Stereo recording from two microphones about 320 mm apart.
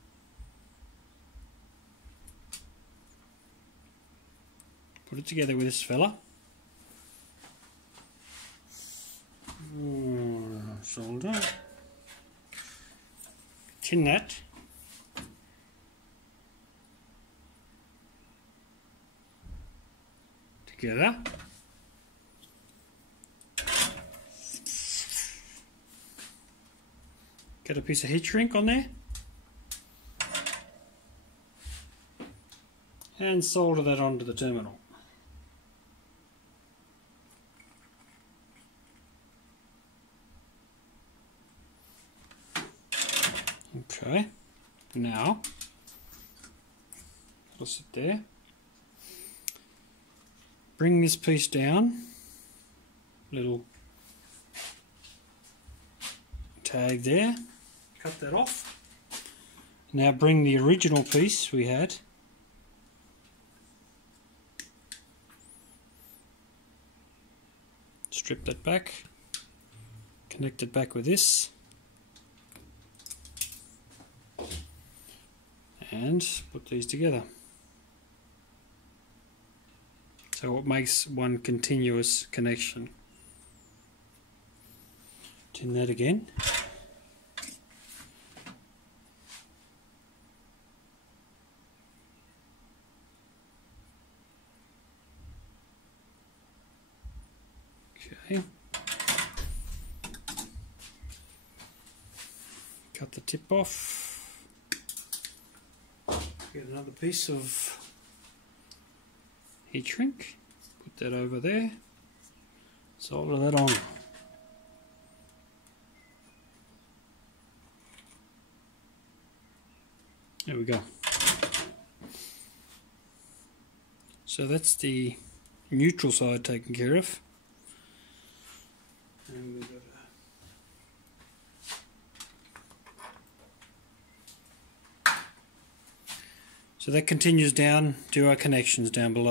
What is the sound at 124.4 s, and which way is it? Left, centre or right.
Speech, left.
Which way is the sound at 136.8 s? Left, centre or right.
Left.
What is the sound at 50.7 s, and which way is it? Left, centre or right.
Speech, left.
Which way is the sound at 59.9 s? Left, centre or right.
Left.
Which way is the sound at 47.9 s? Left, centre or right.
Left.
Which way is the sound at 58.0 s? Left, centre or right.
Left.